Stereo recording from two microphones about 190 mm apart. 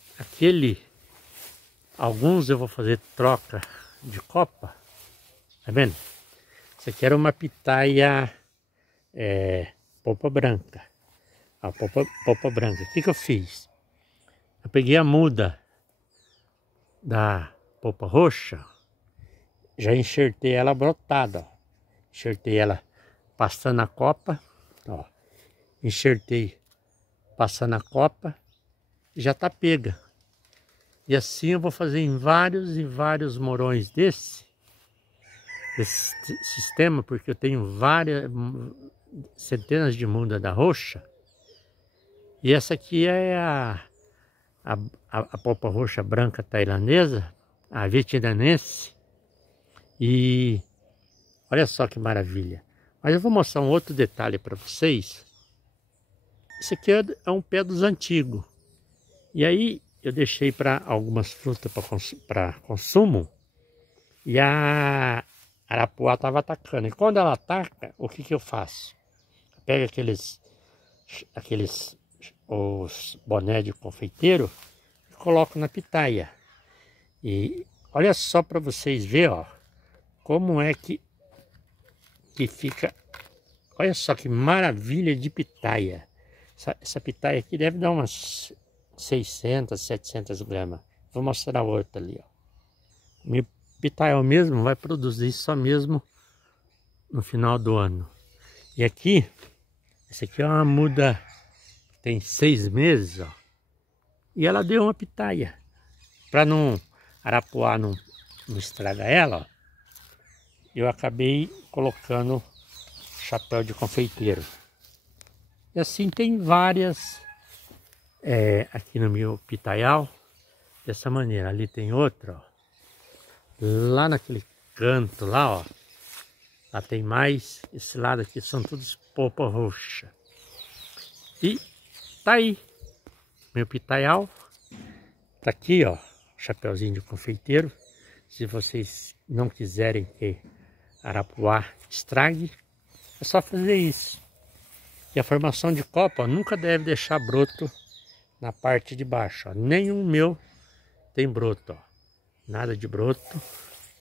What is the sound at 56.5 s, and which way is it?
Speech, centre (ahead or behind).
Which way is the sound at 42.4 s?
Centre (ahead or behind).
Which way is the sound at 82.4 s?
Centre (ahead or behind).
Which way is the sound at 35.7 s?
10° left (ahead or behind).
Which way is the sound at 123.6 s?
25° left (ahead or behind).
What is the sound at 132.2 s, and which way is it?
Speech, 5° left (ahead or behind).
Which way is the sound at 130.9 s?
5° left (ahead or behind).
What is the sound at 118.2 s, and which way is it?
Speech, 15° left (ahead or behind).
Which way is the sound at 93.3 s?
Centre (ahead or behind).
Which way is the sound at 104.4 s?
10° right (ahead or behind).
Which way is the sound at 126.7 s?
Centre (ahead or behind).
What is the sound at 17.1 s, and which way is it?
Speech, centre (ahead or behind).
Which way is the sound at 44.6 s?
10° left (ahead or behind).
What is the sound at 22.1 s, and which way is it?
Speech, centre (ahead or behind).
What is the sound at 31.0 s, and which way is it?
Speech, centre (ahead or behind).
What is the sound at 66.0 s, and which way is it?
Speech, 5° left (ahead or behind).